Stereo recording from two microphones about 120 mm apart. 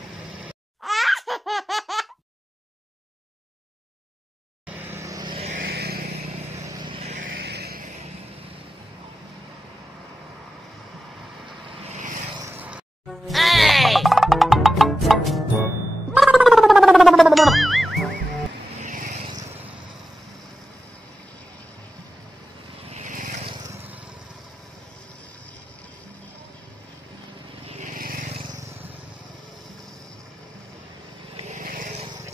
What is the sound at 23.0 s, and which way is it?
Vehicle, 90° right.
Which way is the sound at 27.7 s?
80° right.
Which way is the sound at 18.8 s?
90° right.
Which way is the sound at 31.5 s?
90° right.